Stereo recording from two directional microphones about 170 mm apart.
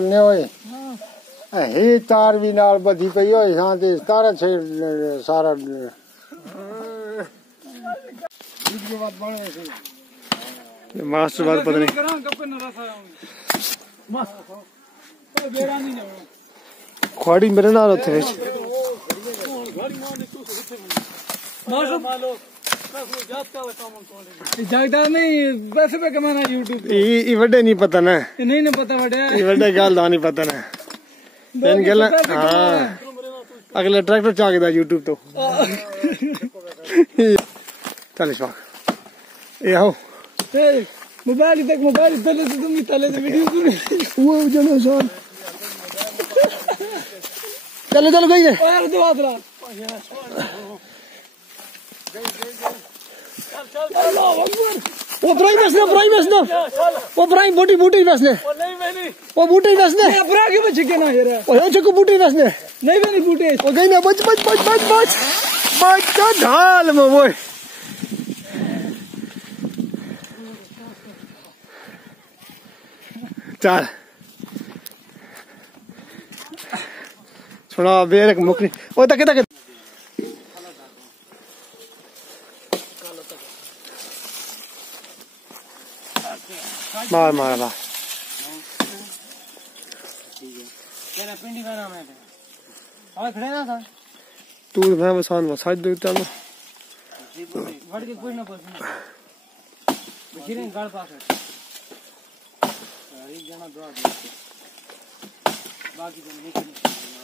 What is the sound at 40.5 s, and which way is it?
Speech, 65° right (ahead or behind).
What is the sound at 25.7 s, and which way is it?
Speech, 65° left (ahead or behind).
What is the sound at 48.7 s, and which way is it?
Speech, 55° right (ahead or behind).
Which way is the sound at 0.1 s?
25° left (ahead or behind).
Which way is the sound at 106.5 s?
Centre (ahead or behind).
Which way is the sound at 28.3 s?
75° left (ahead or behind).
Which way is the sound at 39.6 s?
15° right (ahead or behind).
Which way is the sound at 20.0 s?
20° right (ahead or behind).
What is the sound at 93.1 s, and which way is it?
Speech, 15° right (ahead or behind).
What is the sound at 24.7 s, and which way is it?
Speech, 90° left.